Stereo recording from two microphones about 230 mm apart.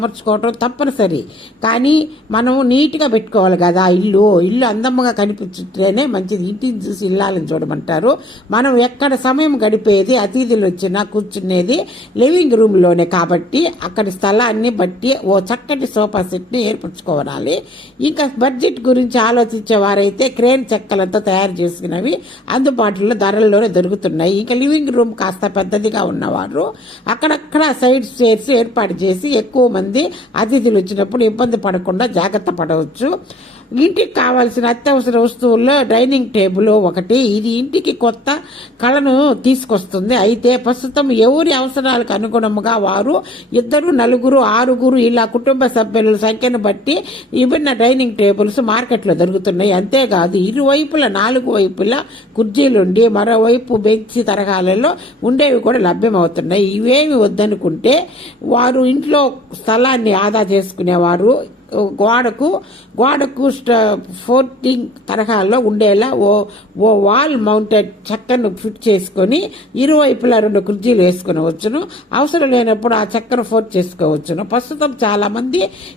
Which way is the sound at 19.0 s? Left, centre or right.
Left.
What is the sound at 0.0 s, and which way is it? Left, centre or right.
A woman's voice, left.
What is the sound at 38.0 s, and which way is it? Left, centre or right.
Speech, left.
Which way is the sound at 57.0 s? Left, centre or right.
Left.